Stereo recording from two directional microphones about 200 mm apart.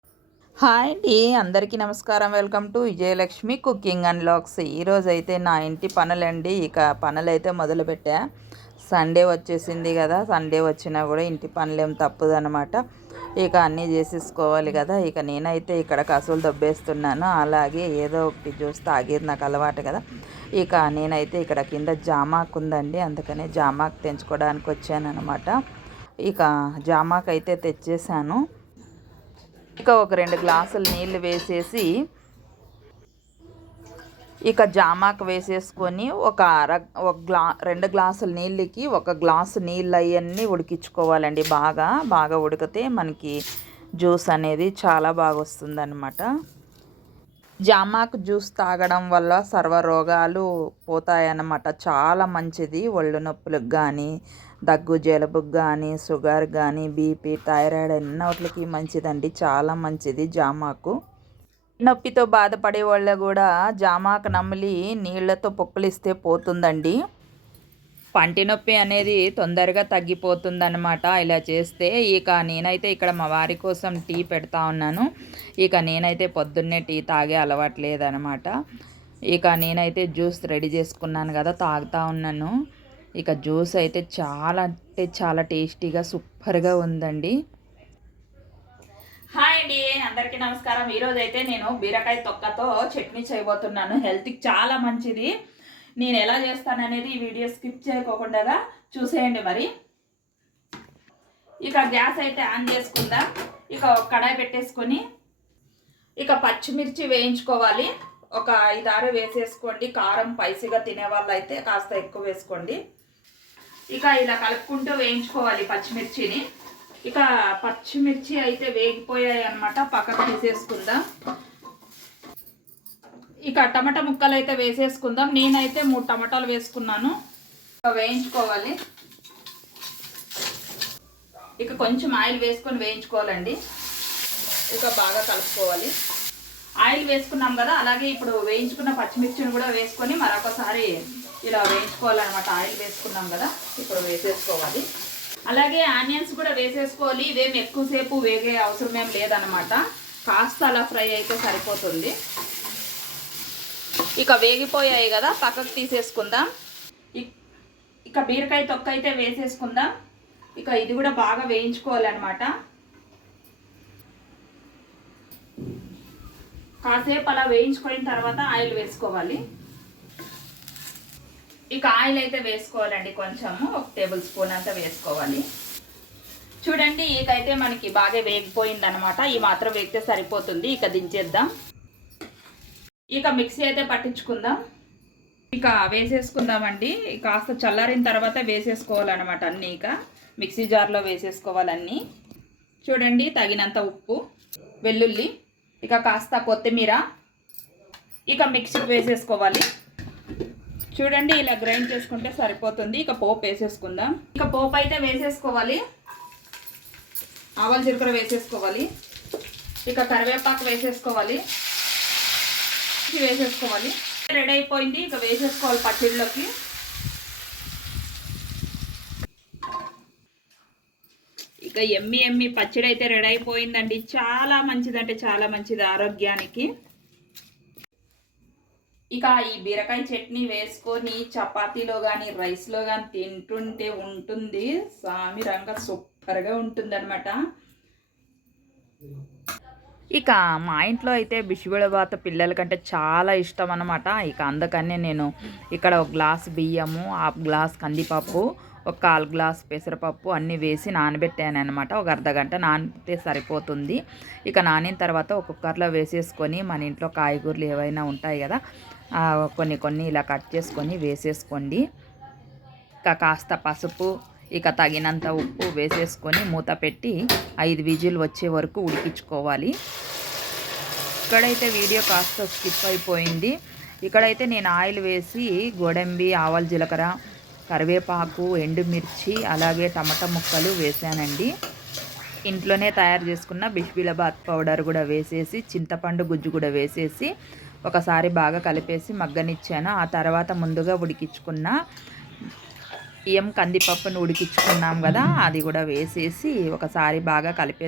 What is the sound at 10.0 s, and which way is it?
A woman's voice, 5° right (ahead or behind).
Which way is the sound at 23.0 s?
5° right (ahead or behind).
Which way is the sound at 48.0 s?
25° right (ahead or behind).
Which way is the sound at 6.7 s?
5° right (ahead or behind).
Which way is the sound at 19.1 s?
5° right (ahead or behind).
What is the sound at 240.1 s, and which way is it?
Speech, 15° right (ahead or behind).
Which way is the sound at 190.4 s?
25° left (ahead or behind).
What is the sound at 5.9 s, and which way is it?
Speech, 10° right (ahead or behind).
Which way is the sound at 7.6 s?
25° right (ahead or behind).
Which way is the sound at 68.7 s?
20° right (ahead or behind).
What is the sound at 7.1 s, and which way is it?
A woman's voice, 20° right (ahead or behind).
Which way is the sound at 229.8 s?
10° left (ahead or behind).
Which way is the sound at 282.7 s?
10° right (ahead or behind).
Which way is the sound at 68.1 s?
20° right (ahead or behind).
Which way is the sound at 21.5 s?
5° right (ahead or behind).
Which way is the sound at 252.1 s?
15° right (ahead or behind).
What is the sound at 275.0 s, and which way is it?
Speech, 15° right (ahead or behind).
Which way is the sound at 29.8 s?
Centre (ahead or behind).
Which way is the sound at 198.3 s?
15° left (ahead or behind).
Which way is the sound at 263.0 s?
15° right (ahead or behind).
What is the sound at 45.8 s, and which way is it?
Speech, 5° right (ahead or behind).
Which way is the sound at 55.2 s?
10° right (ahead or behind).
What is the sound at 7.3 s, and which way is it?
A woman's voice, 5° right (ahead or behind).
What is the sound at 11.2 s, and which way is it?
A woman's voice, 20° right (ahead or behind).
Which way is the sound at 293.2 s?
15° right (ahead or behind).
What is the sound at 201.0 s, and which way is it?
A woman's voice, 25° left (ahead or behind).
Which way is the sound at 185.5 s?
45° left (ahead or behind).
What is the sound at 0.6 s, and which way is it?
A woman's voice, 30° right (ahead or behind).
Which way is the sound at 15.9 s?
10° right (ahead or behind).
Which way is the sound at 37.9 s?
15° right (ahead or behind).